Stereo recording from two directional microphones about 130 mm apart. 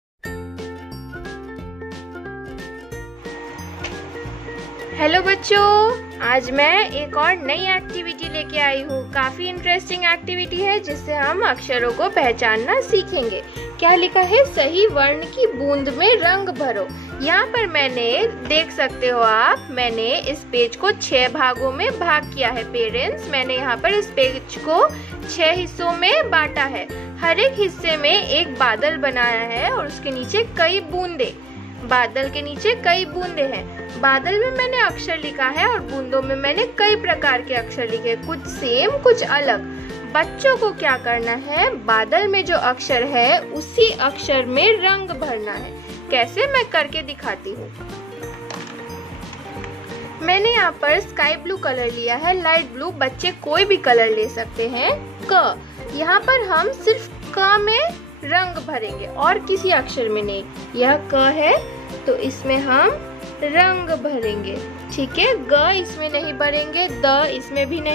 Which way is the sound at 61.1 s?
60° left (ahead or behind).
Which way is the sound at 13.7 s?
45° left (ahead or behind).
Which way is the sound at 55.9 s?
25° left (ahead or behind).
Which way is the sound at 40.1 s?
10° left (ahead or behind).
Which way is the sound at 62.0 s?
90° left.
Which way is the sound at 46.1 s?
10° left (ahead or behind).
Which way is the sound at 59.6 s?
40° left (ahead or behind).